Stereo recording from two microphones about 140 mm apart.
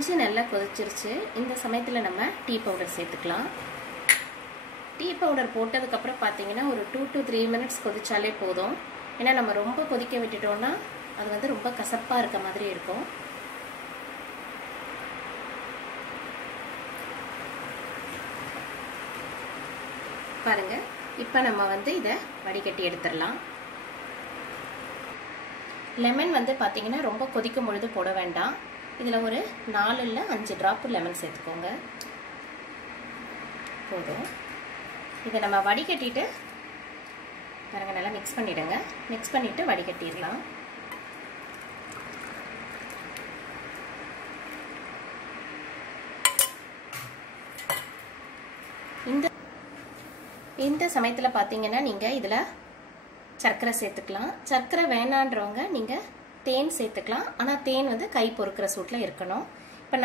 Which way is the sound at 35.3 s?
60° right (ahead or behind).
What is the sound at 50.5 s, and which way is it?
A woman's voice, 60° right (ahead or behind).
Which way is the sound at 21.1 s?
75° right (ahead or behind).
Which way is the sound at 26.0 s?
60° right (ahead or behind).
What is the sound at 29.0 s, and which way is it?
A woman's voice, 60° right (ahead or behind).